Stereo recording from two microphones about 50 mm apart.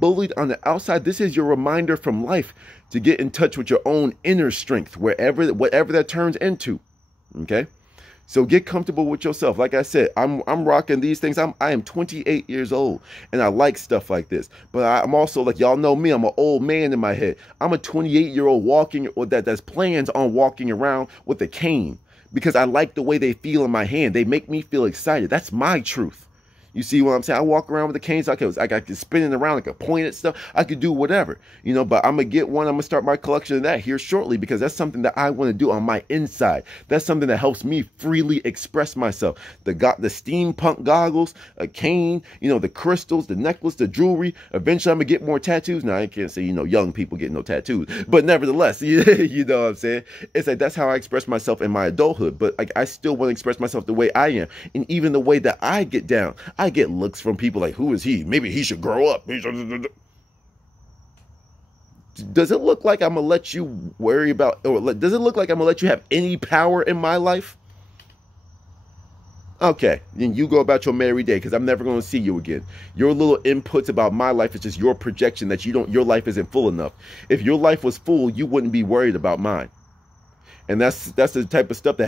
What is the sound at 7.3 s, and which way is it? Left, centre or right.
Speech, right.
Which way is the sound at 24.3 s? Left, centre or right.
Right.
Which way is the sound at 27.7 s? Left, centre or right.
Right.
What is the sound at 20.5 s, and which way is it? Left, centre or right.
Speech, right.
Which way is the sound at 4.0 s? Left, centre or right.
Right.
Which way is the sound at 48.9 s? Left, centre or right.
Right.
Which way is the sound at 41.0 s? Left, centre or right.
Centre.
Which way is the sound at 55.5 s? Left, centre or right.
Centre.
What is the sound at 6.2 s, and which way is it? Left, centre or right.
Speech, right.